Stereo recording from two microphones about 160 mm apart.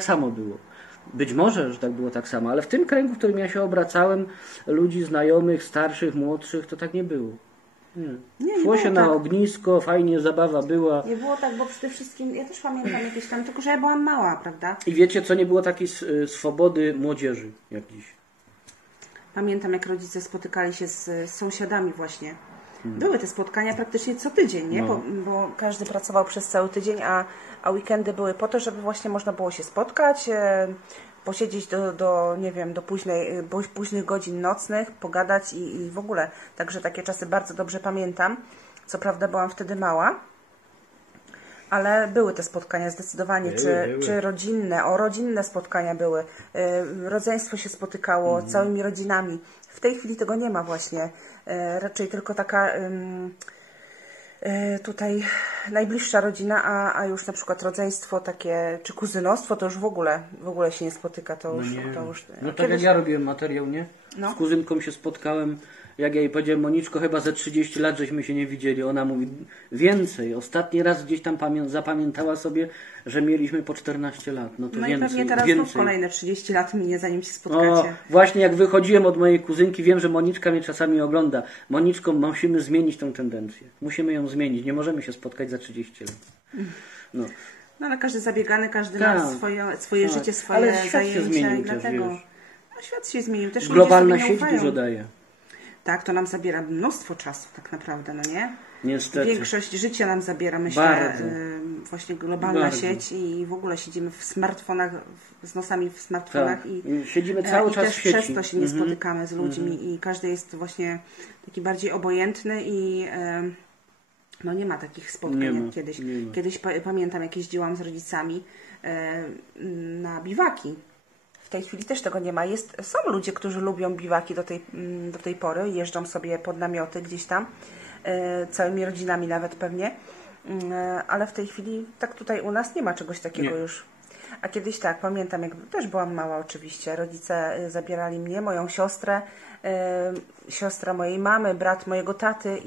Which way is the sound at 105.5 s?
75° right (ahead or behind).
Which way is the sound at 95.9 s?
80° right.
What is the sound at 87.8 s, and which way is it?
Speech, 90° right.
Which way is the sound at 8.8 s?
Centre (ahead or behind).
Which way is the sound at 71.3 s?
5° left (ahead or behind).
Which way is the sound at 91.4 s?
65° right (ahead or behind).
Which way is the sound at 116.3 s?
75° right (ahead or behind).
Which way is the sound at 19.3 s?
80° right.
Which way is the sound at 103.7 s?
80° right.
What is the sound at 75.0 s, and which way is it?
A man's voice, 90° right.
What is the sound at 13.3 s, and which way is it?
Speech, 70° right (ahead or behind).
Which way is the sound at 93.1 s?
75° right (ahead or behind).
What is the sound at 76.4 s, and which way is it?
Speech, 70° right (ahead or behind).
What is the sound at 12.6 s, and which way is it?
Speech, 55° right (ahead or behind).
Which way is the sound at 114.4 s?
80° right.